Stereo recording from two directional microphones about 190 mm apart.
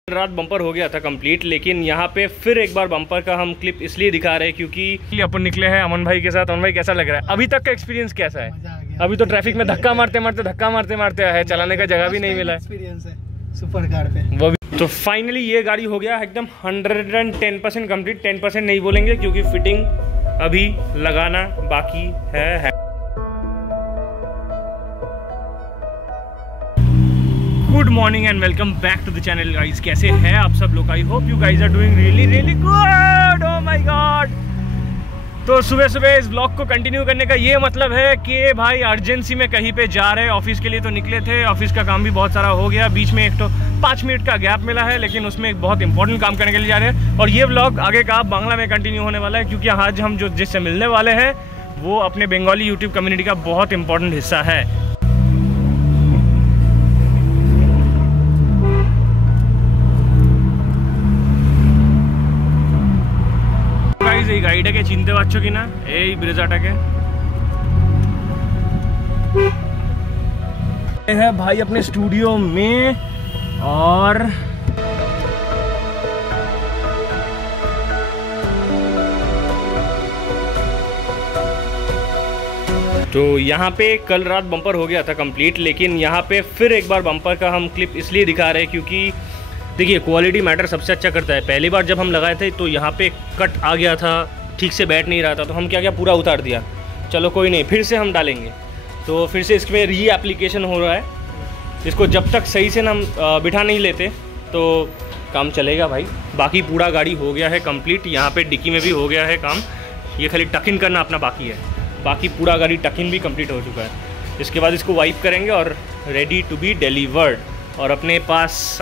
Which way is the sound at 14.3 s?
Centre (ahead or behind).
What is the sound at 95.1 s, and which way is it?
Speech, centre (ahead or behind).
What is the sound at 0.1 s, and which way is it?
Speech, 5° right (ahead or behind).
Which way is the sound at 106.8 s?
5° left (ahead or behind).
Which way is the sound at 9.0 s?
30° right (ahead or behind).